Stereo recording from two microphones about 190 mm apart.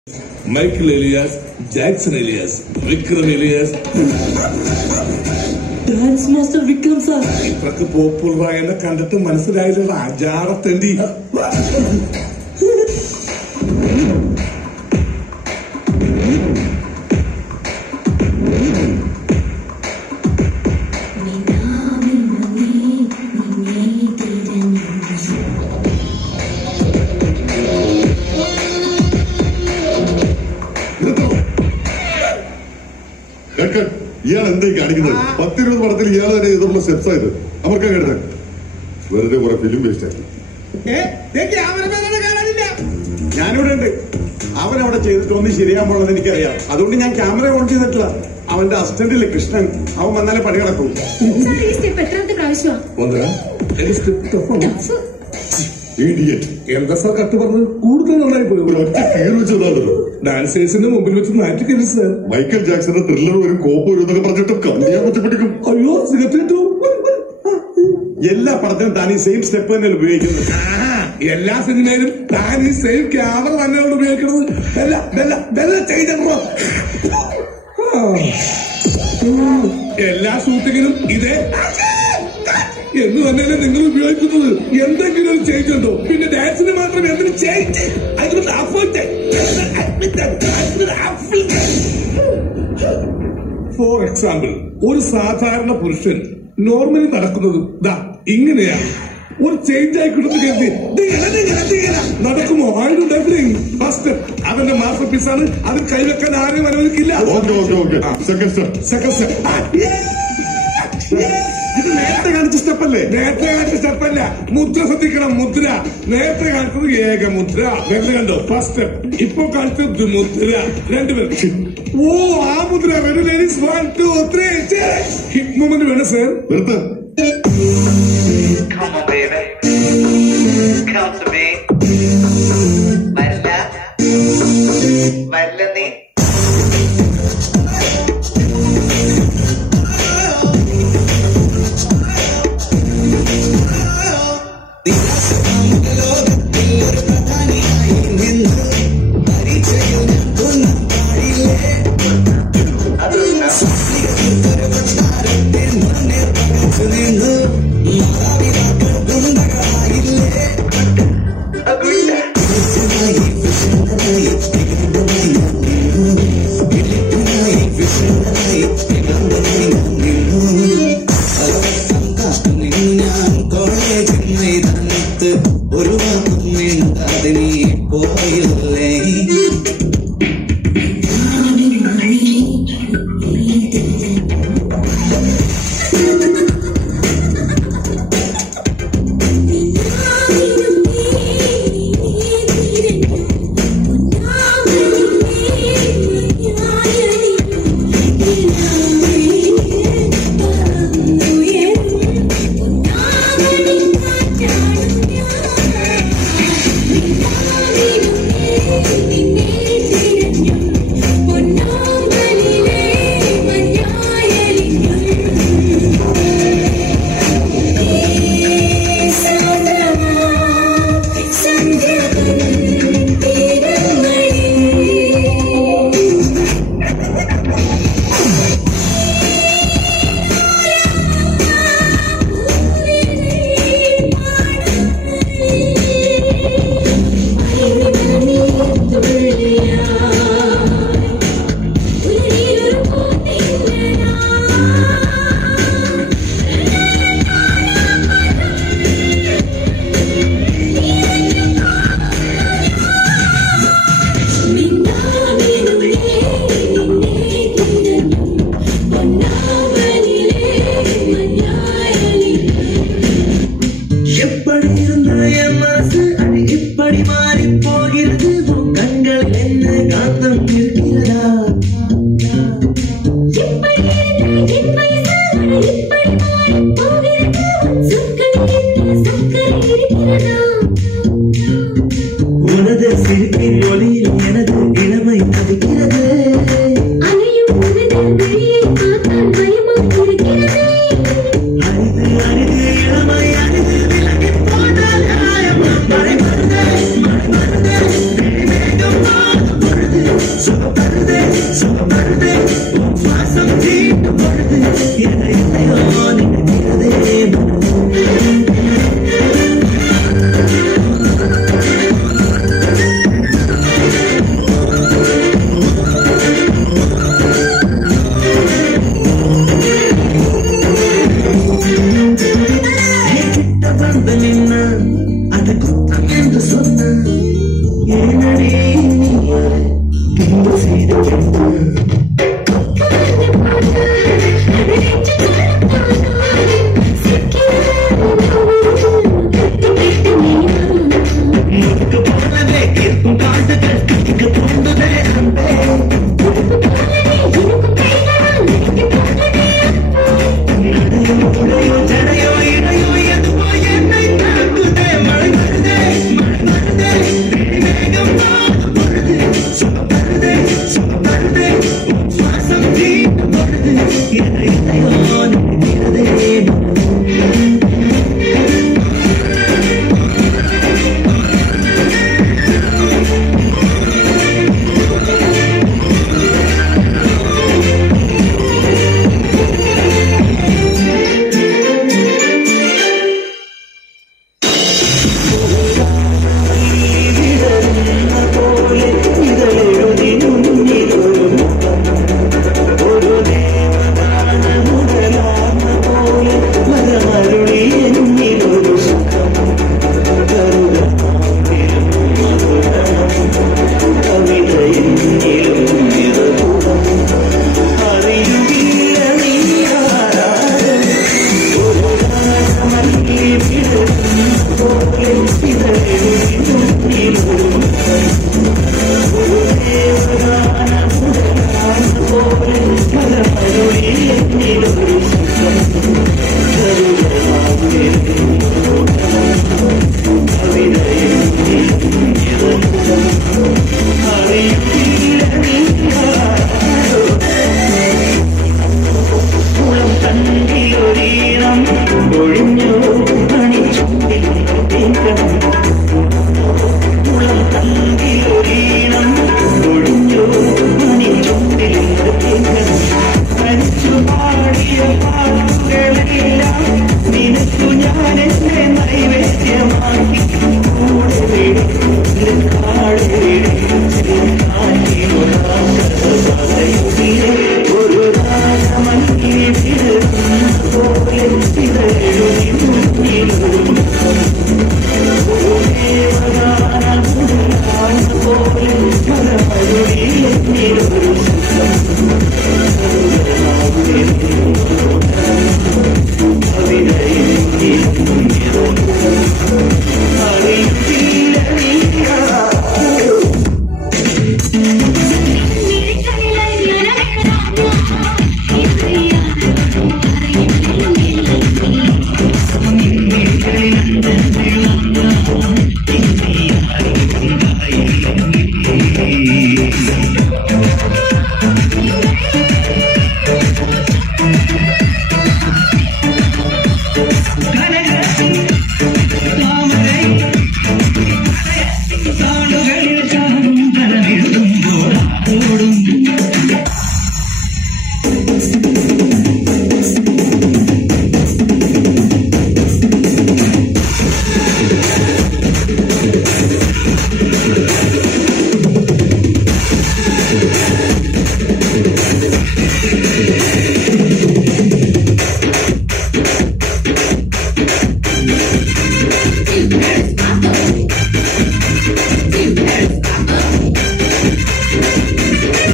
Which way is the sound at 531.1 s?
65° right (ahead or behind).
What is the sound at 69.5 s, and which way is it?
Speech, 60° right (ahead or behind).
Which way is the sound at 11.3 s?
60° right (ahead or behind).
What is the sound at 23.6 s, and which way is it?
Music, 60° right (ahead or behind).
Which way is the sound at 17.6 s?
60° right (ahead or behind).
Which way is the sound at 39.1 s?
65° right (ahead or behind).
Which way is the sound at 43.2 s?
60° right (ahead or behind).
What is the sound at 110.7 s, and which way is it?
Beatboxing, 60° right (ahead or behind).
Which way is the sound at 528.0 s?
60° right (ahead or behind).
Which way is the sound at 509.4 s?
60° right (ahead or behind).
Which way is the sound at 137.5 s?
60° right (ahead or behind).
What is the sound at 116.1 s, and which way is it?
A man's voice, 60° right (ahead or behind).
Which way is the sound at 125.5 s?
60° right (ahead or behind).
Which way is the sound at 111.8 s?
60° right (ahead or behind).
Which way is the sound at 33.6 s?
60° right (ahead or behind).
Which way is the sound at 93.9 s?
60° right (ahead or behind).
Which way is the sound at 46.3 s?
60° right (ahead or behind).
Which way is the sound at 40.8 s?
60° right (ahead or behind).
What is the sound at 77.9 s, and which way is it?
Speech, 60° right (ahead or behind).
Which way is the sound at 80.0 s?
60° right (ahead or behind).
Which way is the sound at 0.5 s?
60° right (ahead or behind).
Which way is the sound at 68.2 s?
60° right (ahead or behind).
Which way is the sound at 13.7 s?
60° right (ahead or behind).